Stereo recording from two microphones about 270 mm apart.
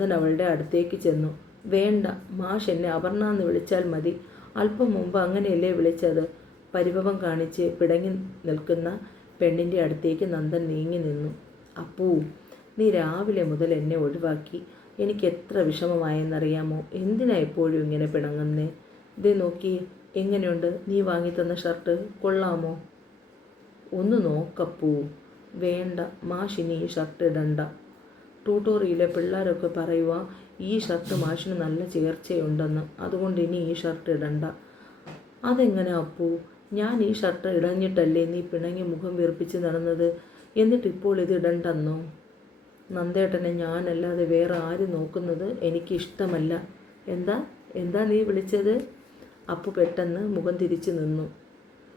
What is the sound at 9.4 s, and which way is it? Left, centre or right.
A woman's voice, centre.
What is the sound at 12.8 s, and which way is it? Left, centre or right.
A woman's voice, centre.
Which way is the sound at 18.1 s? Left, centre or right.
Centre.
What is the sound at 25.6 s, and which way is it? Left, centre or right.
Speech, centre.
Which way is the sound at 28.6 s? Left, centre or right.
Centre.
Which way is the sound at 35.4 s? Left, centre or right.
Centre.